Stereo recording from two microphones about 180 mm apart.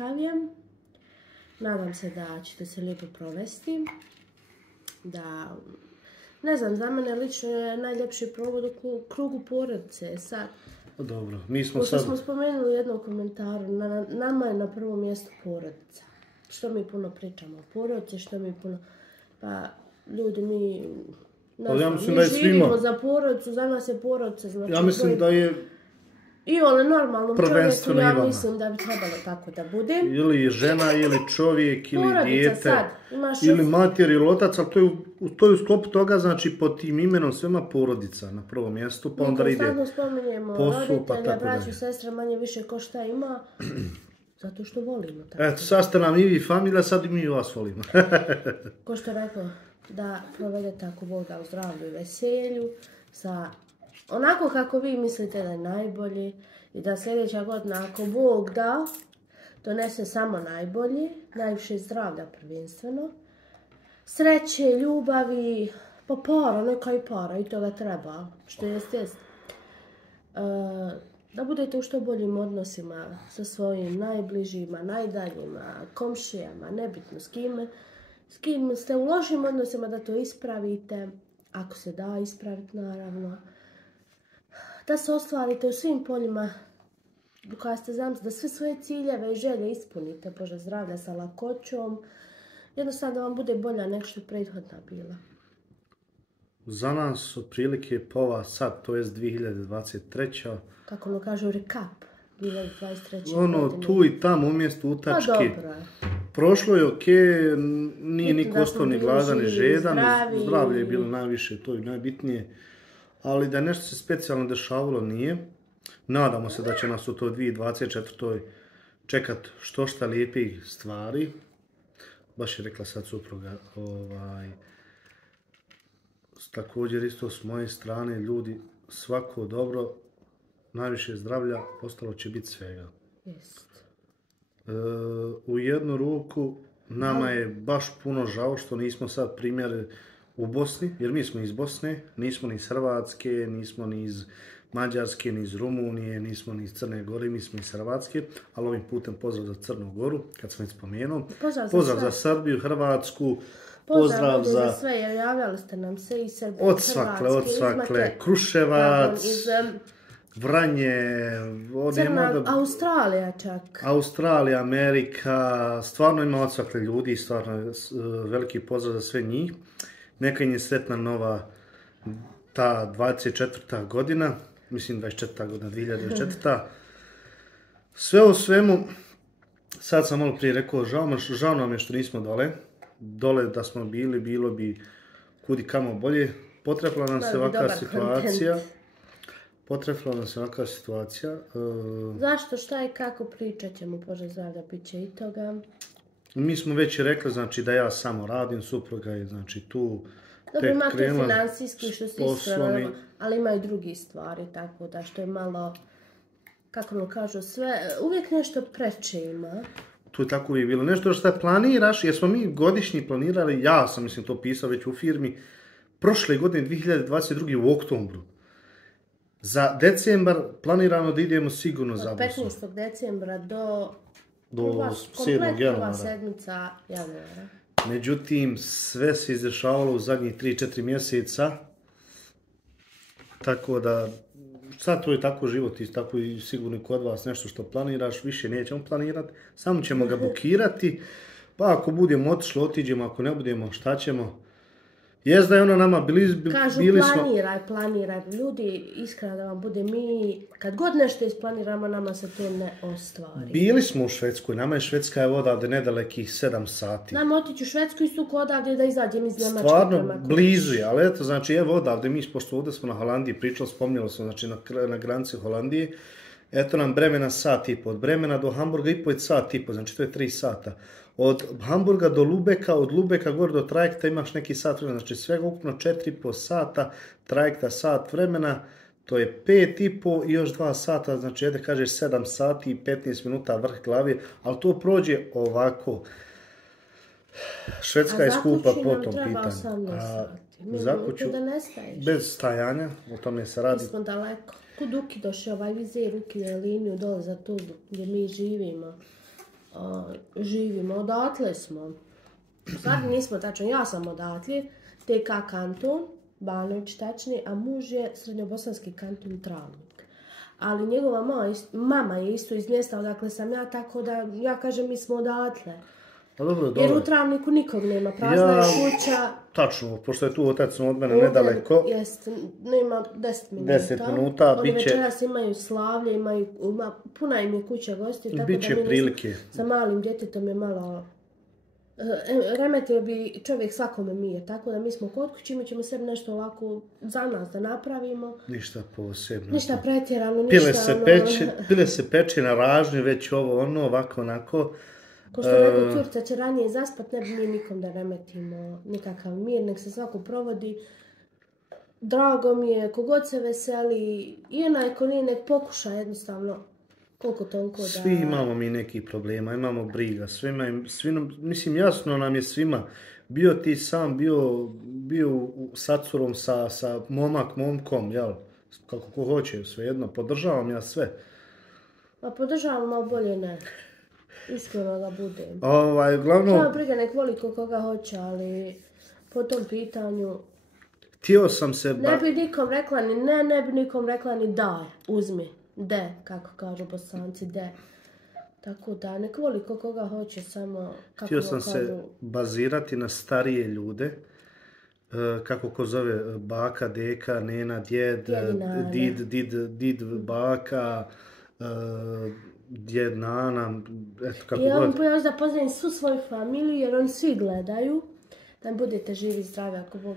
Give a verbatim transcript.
Nadam se da ćete se lijepo provesti. Da, ne znam, za mene lično je najljepši provod u krugu porodice. Sad, dobro, mi smo sad... smo spomenuli u jednom komentaru, na, nama je na prvom mjestu porodica. Što mi puno pričamo o porodici, što mi puno... Pa, ljudi, mi... Pa, ja mislim mi da je živimo svima... za porodicu, za nas je porodica. Znači, ja mislim da je... I ono normalno čovjeku, ja mislim da bi trebalo tako da bude. Ili žena, ili čovjek, ili dijete, ili mater, ili otac, ali to je, u, to je u sklopu toga, znači pod tim imenom svema porodica na prvom mjestu, pa onda ide posao, pa tako da. Braću, sestre, manje više ko šta ima, zato što volimo. Tako. Eto, sad ste nam i vi familija, sad i mi vas volimo. Ko što rekao, da provedete ako Bog da u zdravlju i veselju, sa... onako kako vi mislite da je najbolji i da sljedeća godina, ako Bog da, donese samo najbolji, najviše zdravlja prvenstveno, sreće, ljubavi, pa para, neka i para, i toga treba, što jest jest. Uh, da budete u što boljim odnosima sa svojim najbližima, najdaljima, komšijama, nebitno s kime, s kim ste u lošim odnosima da to ispravite, ako se da ispraviti naravno. Da se ostvarite u svim poljima koja ste zamislili, da sve svoje ciljeve i želje ispunite, Bože zdravlja sa lakoćom, jednostavno da vam bude bolja nek što prethodna bila. Za nas otprilike pova sad, to je dvije hiljade dvadeset treća. Kako ono kažu, recap dvije hiljade dvadeset treće. Ono, godine. Tu i tamo umjesto utačke. Pa dobro. Prošlo je okej, okay, nije niko ostao ni gladan, ni žedan, zdravi, zdravlje je bilo najviše, to je najbitnije. Ali da nešto se specijalno dešavalo nije. Nadamo se da će nas u toj dvije hiljade dvadeset četvrtoj čekat što šta lijepih stvari. Baš je rekla sad supruga. Ovaj, također isto s moje strane, ljudi, svako dobro, najviše zdravlja, ostalo će biti svega. Yes. E, u jednu ruku nama je baš puno žao što nismo sad primjeri u Bosni, jer mi smo iz Bosne, nismo ni iz Hrvatske, nismo ni iz Mađarske, ni iz Rumunije, nismo ni iz Crne Gore, mi smo iz Hrvatske, ali ovim putem pozdrav za Crnu Goru, kad sam već spomenuo, pozdrav, pozdrav za, za Srbiju, Hrvatsku, pozdrav, pozdrav za... za sve, jer javljali ste nam se i Srbije, od svakle, od svakle, Kruševac, iz, um, Vranje, Crna, da... Australija čak. Australija, Amerika, stvarno ima od svakle ljudi, stvarno veliki pozdrav za sve njih. Neka im je sretna nova ta dvadeset četvrta godina, mislim dvadeset četvrta godina, dvije hiljade dvadeset četvrta. Sve u svemu, sad sam malo prije rekao, žao, žao nam je što nismo dole. Dole da smo bili, bilo bi kudi kamo bolje. Potrefila nam se ovakva situacija. Potrefila nam se ovakva situacija. Uh, Zašto, šta i kako pričat ćemo, Bože zdravlja, bit će i toga. Mi smo već rekli, znači, da ja samo radim, supruga je, znači, tu dobro, tek imate krenula financijski što se ispravno, ali ima i drugi stvari, tako da što je malo kako vam kažu, sve, uvijek nešto preče ima. Tu je tako uvijek bilo. Nešto što planiraš, jer smo mi godišnji planirali, ja sam mislim to pisao već u firmi, prošle godine dvije hiljade dvadeset druge u oktobru. Za decembar planirano da idemo sigurno za Bosnu. Od petnaestog decembra do... do sedmog januara. Sedmica januara. Međutim, sve se izdešavalo u zadnjih tri četiri mjeseca. Tako da, sad to je tako život i tako i sigurno kod vas nešto što planiraš, više nećemo planirati. Samo ćemo ga bukirati. Pa ako budemo otišli, otiđemo, ako ne budemo, šta ćemo? Jest da je ono nama bili, bili Kažu, bili smo... planiraj, planiraj. Ljudi, iskreno da vam bude, mi kad god nešto isplaniramo, nama se to ne ostvari. Bili smo u Švedskoj, nama je Švedska je odavde nedalekih sedam sati. Nama otići u Švedsku i suko odavde da izađem iz Njemačke. Stvarno, blizu je, ali eto, znači, evo odavde, mi pošto ovdje smo na Holandiji pričali, spominjali smo, znači, na, na granici Holandije, eto nam Bremena sat i po, od Bremena do Hamburga i po je sat i po, znači to je tri sata. Od Hamburga do Lubeka, od Lubeka gore do trajekta imaš neki sat vremena, znači svega ukupno četiri i po sata, trajekta sat vremena, to je pet i po i još dva sata, znači jedne kažeš sedam sati i petnaest minuta vrh glave, ali to prođe ovako. Švedska je skupa po tom pitanju. A za kuću bez stajanja, o tome se radi. Mi smo daleko. Kud Uki došao ovaj vizer, ukine liniju dole za to gdje mi živimo. Uh, živimo, odatle smo. Sad nismo tačno, ja sam odatle, T K kanton, Banović tačni, a muž je srednjobosanski kanton Travnik. Ali njegova mama, mama je isto iz mjesta, odakle sam ja, tako da ja kažem mi smo odatle. Dobro, dobro. Jer u Travniku nikog nema, prazna je ja, kuća. Tačno, pošto je tu otac od mene nedaleko. Jest, nema deset minuta. deset minuta, Oni biće... večeras imaju slavlje, imaju, ima, puna im je kuća gosti, tako biće da mi prilike. Sa malim djetetom je malo... Remetio bi čovjek svakome mije, tako da mi smo kod kući, mi ćemo sebi nešto ovako za nas da napravimo. Ništa posebno. Ništa pretjerano, ništa... Pile se, ono... peče, pile se peče na ražnje, već ovo, ono, ovako, onako... Ko što rekao, Turca će ranije zaspat, ne bi mi nikom da remetimo nikakav mir, nek se svako provodi. Drago mi je, kogod se veseli, i onaj ko nije, nek pokuša jednostavno koliko toliko da... Svi imamo mi nekih problema, imamo briga, svima, svima, mislim jasno nam je svima, bio ti sam, bio, bio sa curom, sa, sa momak, momkom, jel, kako ko hoće, svejedno, podržavam ja sve. Pa podržavam, ali bolje ne. Iskreno da budem. Ovaj, glavno... Nema briga, nek voli koga hoće, ali po tom pitanju... Htio sam se... Ba... Ne bi nikom rekla ni ne, ne bi nikom rekla ni daj, uzmi, de, kako kažu Bosanci, de. Tako da, nek voli koga hoće, samo... Kako Htio sam kažu... se bazirati na starije ljude, kako ko zove, baka, deka, nena, djed, did, did, did, baka... djed, nana, eto kako god. I ja vam pojaš da pozdravim svu svoju familiju jer oni svi gledaju. Da budete živi i zdravi ako Bog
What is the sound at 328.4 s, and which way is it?
Speech, 5° left (ahead or behind).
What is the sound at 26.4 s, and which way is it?
A woman's voice, 25° right (ahead or behind).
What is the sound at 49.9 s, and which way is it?
Speech, 20° right (ahead or behind).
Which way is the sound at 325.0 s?
25° right (ahead or behind).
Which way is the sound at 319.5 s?
5° left (ahead or behind).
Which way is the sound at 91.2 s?
15° right (ahead or behind).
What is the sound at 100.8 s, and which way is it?
A woman's voice, 20° right (ahead or behind).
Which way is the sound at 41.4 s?
20° right (ahead or behind).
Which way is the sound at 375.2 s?
10° left (ahead or behind).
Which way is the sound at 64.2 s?
20° right (ahead or behind).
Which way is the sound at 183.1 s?
10° left (ahead or behind).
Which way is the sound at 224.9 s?
5° left (ahead or behind).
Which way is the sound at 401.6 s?
5° left (ahead or behind).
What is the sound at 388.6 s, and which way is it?
Speech, 20° right (ahead or behind).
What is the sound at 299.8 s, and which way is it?
A woman's voice, 25° right (ahead or behind).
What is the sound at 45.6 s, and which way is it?
Speech, 5° left (ahead or behind).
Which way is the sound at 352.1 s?
20° right (ahead or behind).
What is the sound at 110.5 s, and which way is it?
A man's voice, 5° left (ahead or behind).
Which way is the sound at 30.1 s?
5° left (ahead or behind).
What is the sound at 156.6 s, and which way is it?
Speech, 5° left (ahead or behind).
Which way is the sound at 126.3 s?
10° left (ahead or behind).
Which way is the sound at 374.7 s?
15° right (ahead or behind).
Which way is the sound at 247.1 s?
20° right (ahead or behind).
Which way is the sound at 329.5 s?
25° right (ahead or behind).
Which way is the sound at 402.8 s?
10° left (ahead or behind).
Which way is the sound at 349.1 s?
20° right (ahead or behind).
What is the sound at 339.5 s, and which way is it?
Speech, 20° right (ahead or behind).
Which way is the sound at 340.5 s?
5° left (ahead or behind).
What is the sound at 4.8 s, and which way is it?
Speech, 25° right (ahead or behind).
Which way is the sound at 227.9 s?
5° left (ahead or behind).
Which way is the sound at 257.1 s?
25° right (ahead or behind).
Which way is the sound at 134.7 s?
10° left (ahead or behind).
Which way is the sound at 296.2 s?
20° right (ahead or behind).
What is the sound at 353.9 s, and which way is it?
Speech, 65° right (ahead or behind).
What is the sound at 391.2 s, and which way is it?
Speech, 10° left (ahead or behind).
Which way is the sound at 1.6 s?
25° right (ahead or behind).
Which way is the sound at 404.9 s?
20° right (ahead or behind).